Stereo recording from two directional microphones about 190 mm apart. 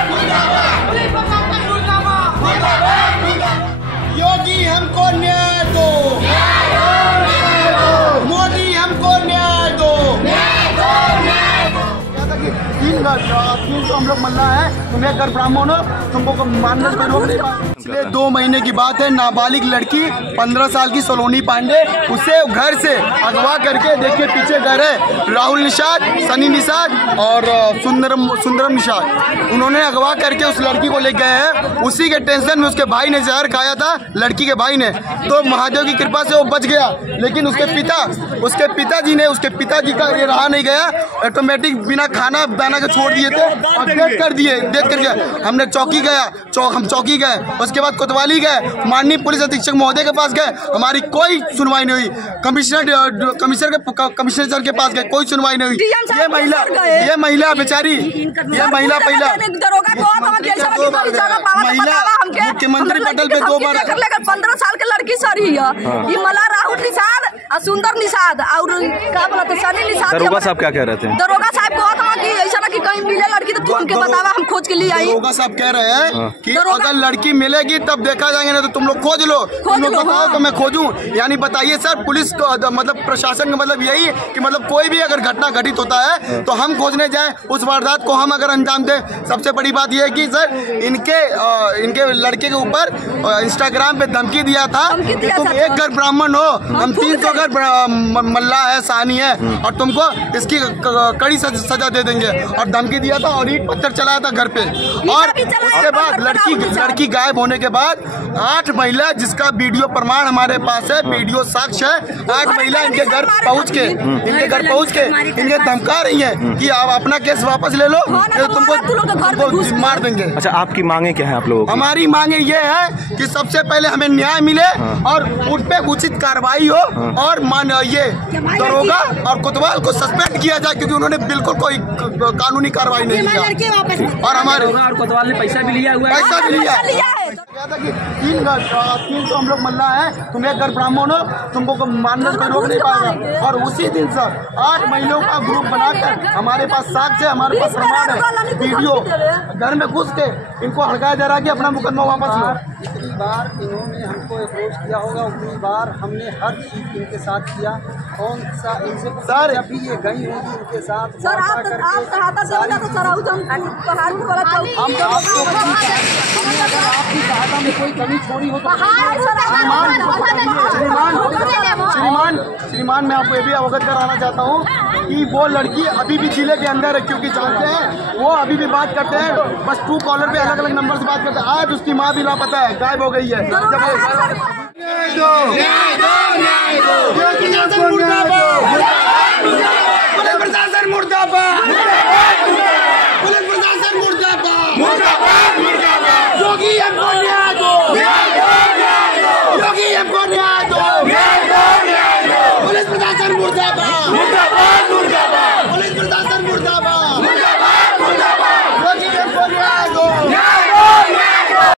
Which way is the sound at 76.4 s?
10° right (ahead or behind).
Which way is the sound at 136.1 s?
5° right (ahead or behind).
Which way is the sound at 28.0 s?
5° right (ahead or behind).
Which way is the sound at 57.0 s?
5° right (ahead or behind).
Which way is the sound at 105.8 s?
10° right (ahead or behind).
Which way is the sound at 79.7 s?
30° left (ahead or behind).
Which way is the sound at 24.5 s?
5° left (ahead or behind).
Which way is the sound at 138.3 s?
15° right (ahead or behind).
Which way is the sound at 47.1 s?
5° right (ahead or behind).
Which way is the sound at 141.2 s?
15° right (ahead or behind).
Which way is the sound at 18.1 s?
20° right (ahead or behind).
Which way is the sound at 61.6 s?
40° right (ahead or behind).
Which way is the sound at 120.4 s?
10° left (ahead or behind).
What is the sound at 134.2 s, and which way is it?
Speech, 5° right (ahead or behind).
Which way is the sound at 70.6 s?
5° left (ahead or behind).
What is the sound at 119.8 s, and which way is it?
Speech, 5° right (ahead or behind).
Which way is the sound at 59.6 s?
30° left (ahead or behind).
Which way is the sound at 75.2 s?
30° right (ahead or behind).